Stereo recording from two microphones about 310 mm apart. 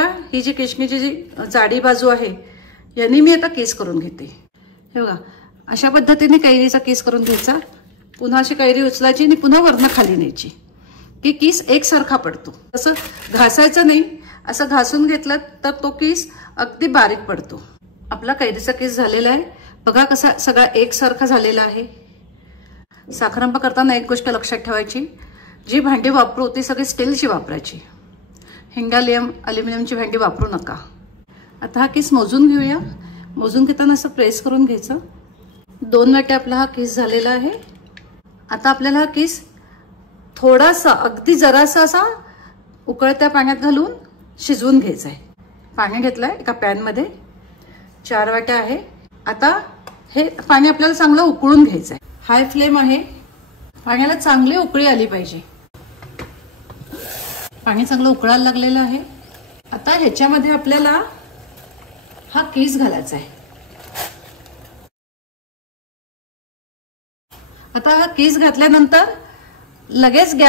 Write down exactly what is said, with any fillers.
ही जी केशमीची जी जाडी बाजू आहे यांनी मी आता केस करून घेते। हे बघा अशा पद्धतीने कैरीचा केस करून घ्यायचा। पुन्हा अशी कैरी उचलायची आणि पुन्हा वरनं खाली न्यायची की केस एकसारखा पडतो। असं घासायचं नाही, असं घासून घेतलं तर तो केस अगदी बारीक पडतो। आपला कैरीचा केस झालेला आहे बघा, कसा सगळा एकसारखा झालेला आहे। साखरांबा करताना एक गोष्ट लक्षात ठेवायची, जी भांडी वापरू ती सगळी स्टीलची वापरायची, हिंगालियम अल्युमिनियमची भांडी वापरू नका। आता हा केस मोजून घेऊया। मोजून घेताना असं प्रेस करून घ्यायचं। दोन वाटे आपला हा केस झालेला आहे। आता आपल्याला हा केस थोडासा अगदी जरासा असा उकळत्या पाण्यात घालून शिजवून घ्यायचा आहे। पाणी घेतलंय एका पॅनमध्ये, चार वाट्या आहे। आता हे पाणी आपल्याला चांगलं उकळून घ्यायचं आहे। हाय फ्लेम आहे, पाण्याला चांगली उकळी आली पाहिजे। पाणी चांगलं उकळायला लागलेलं आहे। आता ह्याच्यामध्ये आपल्याला हा केस घालायचा आहे। आता हा केस घातल्यानंतर लगेच गॅस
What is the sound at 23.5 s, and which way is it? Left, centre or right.
A woman's voice, centre.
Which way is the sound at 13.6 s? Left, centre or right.
Centre.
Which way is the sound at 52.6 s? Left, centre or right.
Left.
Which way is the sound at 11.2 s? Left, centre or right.
Centre.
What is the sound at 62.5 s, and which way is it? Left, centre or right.
A woman's voice, left.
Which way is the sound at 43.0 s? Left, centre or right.
Centre.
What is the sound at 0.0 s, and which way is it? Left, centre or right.
A woman's voice, centre.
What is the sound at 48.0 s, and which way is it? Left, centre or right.
A woman's voice, centre.